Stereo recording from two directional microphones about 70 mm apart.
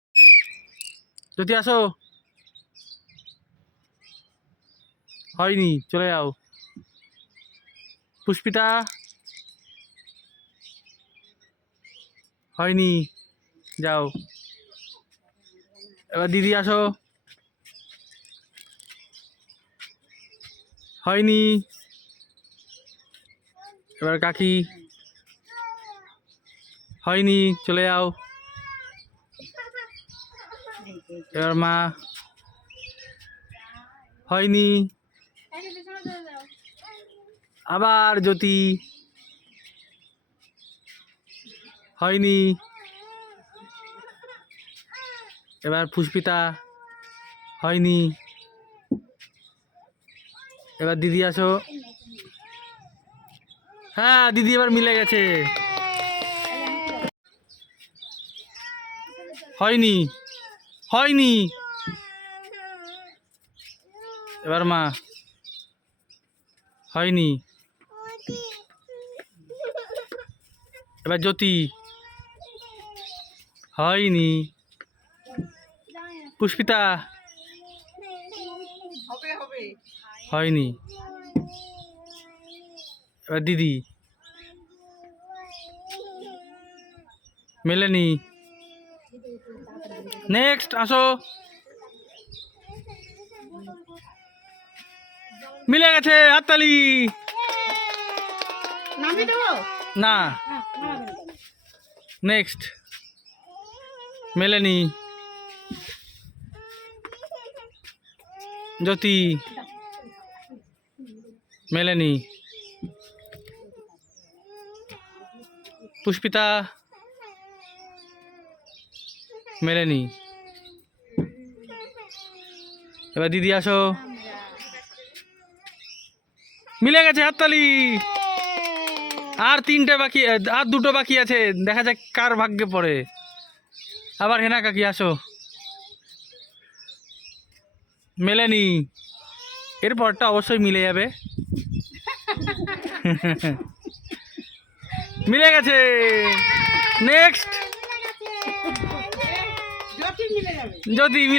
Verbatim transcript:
জ্যোতি আসো, হয়নি, চলে যাও। পুষ্পিতা, হয়নি, যাও। এবার দিদি আসো, হয়নি। এবার কাকি, হয়নি, চলে যাও। এবার মা, হয়নি। আবার জ্যোতি, হয়নি। এবার পুষ্পিতা, হয়নি। এবার দিদি আসো। হ্যাঁ দিদি এবার মিলে গেছে, হয়নি, হয়নি। এবার মা, হয়নি। এবার জ্যোতি, হয়নি। পুষ্পিতা, হয়নি। এবার দিদি, মেলেনি। নেক্সট আসো, মিলে গেছে, হাততালি। না, নেক্সট মেলেনি। জ্যোতি, মেলেনি। পুষ্পিতা, মেলেনি। এবার দিদি আসো, মিলে গেছে, হাততালি। আর তিনটে বাকি, আর দুটো বাকি আছে, দেখা যাক কার ভাগ্যে পড়ে। আবার হেনা কাকি আসো, মেলেনি। এরপরটা অবশ্যই মিলে যাবে। মিলে গেছে। নেক্সট জ্যোতি, মিলে যাবে। জ্যোতি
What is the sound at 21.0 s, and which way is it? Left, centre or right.
Speech, left.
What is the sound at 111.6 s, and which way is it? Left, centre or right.
Speech, centre.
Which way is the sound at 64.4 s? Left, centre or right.
Centre.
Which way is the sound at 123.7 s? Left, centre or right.
Right.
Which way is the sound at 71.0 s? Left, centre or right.
Centre.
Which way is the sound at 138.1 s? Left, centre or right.
Left.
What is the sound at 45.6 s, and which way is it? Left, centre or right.
A man's voice, left.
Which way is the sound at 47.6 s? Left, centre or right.
Left.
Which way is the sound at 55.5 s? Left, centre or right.
Right.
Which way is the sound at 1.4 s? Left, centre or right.
Left.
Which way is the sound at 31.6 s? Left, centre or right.
Left.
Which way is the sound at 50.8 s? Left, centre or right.
Left.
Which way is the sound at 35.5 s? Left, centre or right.
Left.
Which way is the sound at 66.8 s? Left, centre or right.
Centre.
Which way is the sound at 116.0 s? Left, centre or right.
Centre.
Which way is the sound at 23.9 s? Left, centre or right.
Left.